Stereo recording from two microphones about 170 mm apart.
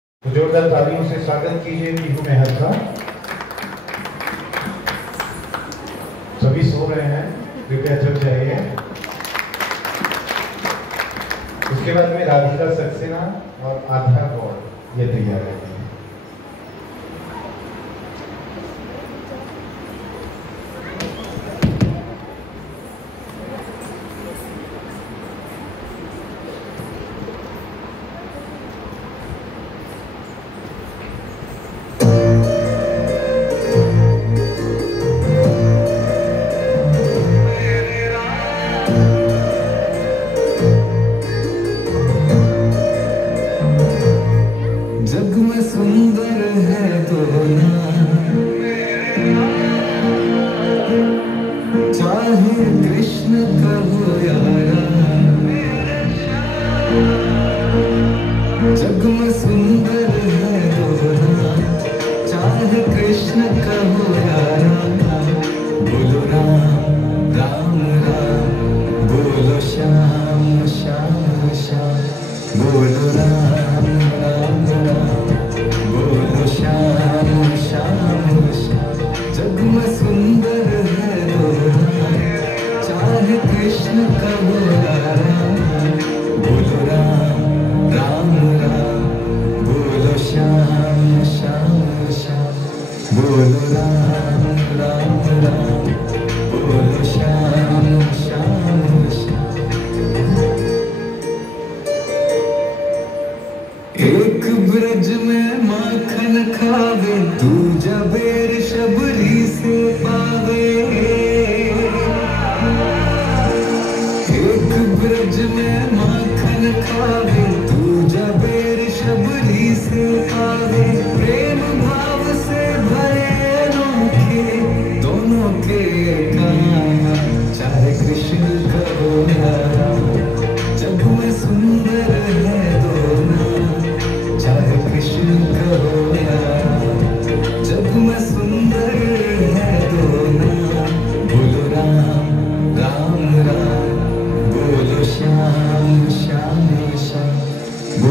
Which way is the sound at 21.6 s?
20° left (ahead or behind).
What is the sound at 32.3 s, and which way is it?
Music, 15° right (ahead or behind).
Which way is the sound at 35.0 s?
15° right (ahead or behind).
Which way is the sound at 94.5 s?
15° right (ahead or behind).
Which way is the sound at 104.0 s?
15° right (ahead or behind).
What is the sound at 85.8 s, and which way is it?
Music, 15° right (ahead or behind).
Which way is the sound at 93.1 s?
15° right (ahead or behind).